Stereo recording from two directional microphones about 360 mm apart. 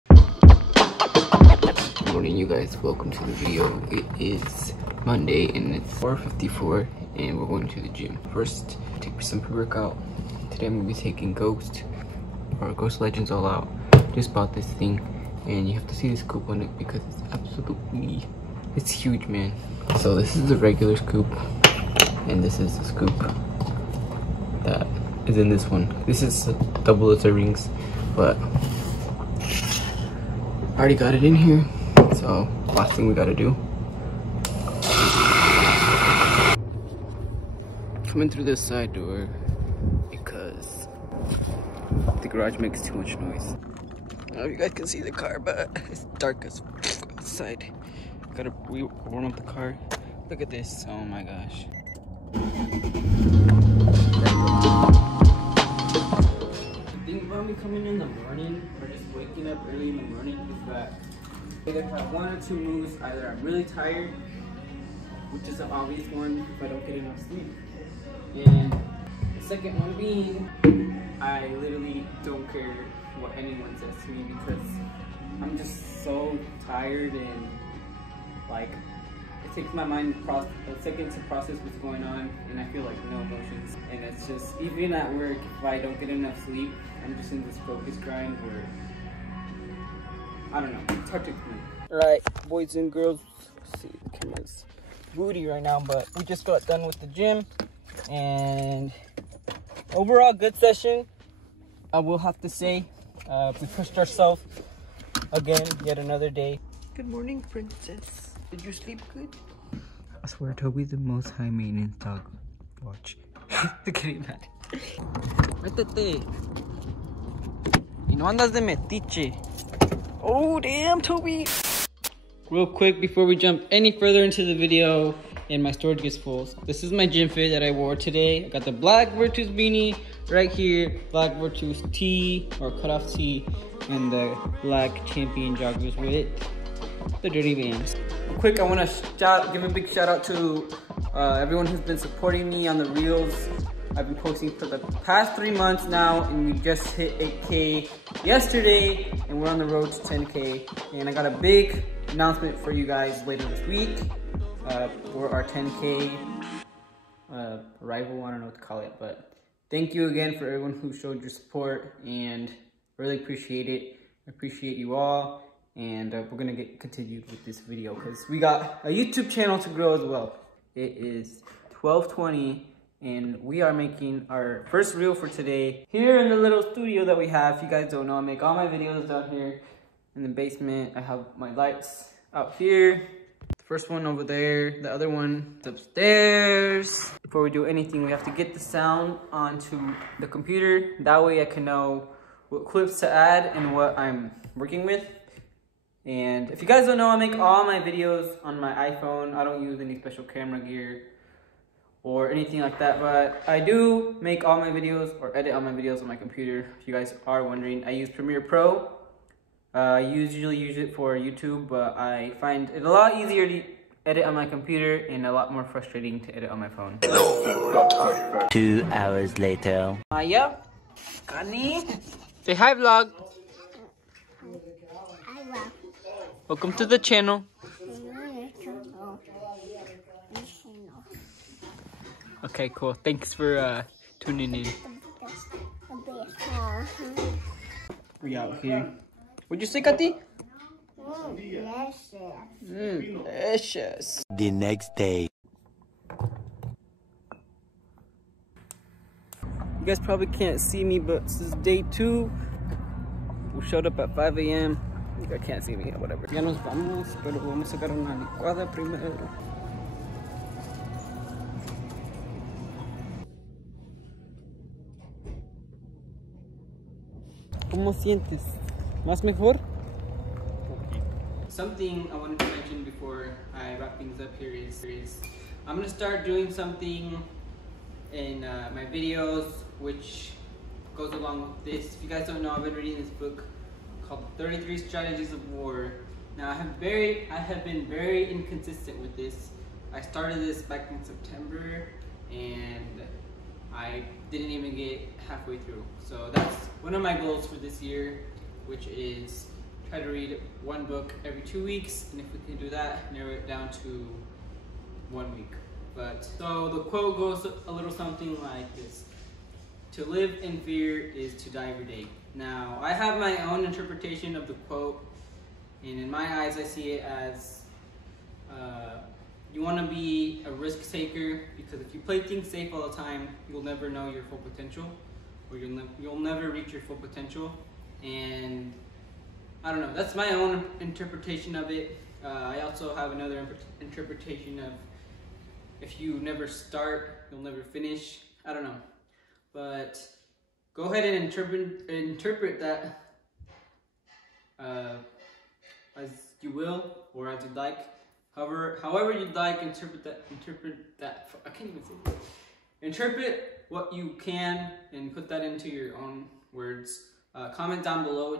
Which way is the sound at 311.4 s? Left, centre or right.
Centre.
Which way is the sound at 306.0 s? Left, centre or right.
Centre.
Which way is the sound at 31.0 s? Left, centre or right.
Centre.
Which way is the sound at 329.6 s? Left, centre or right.
Centre.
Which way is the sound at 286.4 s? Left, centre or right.
Centre.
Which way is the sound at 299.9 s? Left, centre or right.
Centre.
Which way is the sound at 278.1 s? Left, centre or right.
Centre.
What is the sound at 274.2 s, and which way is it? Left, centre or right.
A man's voice, centre.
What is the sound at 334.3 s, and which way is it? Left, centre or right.
A man's voice, centre.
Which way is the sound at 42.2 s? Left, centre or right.
Centre.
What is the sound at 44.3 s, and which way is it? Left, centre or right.
Speech, centre.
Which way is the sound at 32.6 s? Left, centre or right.
Centre.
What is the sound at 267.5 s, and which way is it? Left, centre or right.
Speech, centre.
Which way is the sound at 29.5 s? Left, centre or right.
Left.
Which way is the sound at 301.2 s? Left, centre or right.
Centre.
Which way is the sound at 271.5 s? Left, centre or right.
Centre.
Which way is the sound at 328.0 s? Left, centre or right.
Centre.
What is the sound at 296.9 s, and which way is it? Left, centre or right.
A man's voice, centre.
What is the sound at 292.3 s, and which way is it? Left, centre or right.
A man's voice, centre.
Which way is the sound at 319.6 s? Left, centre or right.
Centre.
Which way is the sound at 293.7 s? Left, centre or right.
Centre.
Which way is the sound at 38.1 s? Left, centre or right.
Centre.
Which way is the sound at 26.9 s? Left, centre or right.
Centre.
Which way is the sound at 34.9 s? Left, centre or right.
Centre.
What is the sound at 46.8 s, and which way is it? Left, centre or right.
Mechanisms, centre.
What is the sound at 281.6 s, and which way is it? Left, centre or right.
A man's voice, centre.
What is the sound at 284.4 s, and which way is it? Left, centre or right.
A man's voice, centre.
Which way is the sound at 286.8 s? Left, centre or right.
Centre.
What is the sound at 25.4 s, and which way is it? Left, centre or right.
Speech, centre.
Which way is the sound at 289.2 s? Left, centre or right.
Centre.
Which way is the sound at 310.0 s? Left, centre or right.
Centre.